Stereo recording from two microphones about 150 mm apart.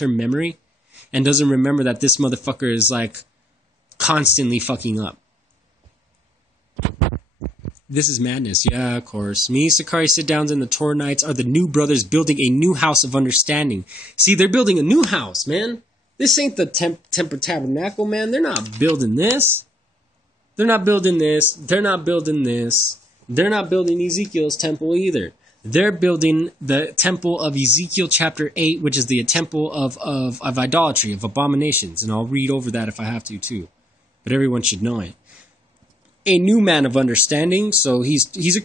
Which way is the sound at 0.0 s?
5° right (ahead or behind).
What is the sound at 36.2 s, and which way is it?
Speech, 5° right (ahead or behind).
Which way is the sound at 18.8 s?
15° right (ahead or behind).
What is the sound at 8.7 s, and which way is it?
Speech, 5° right (ahead or behind).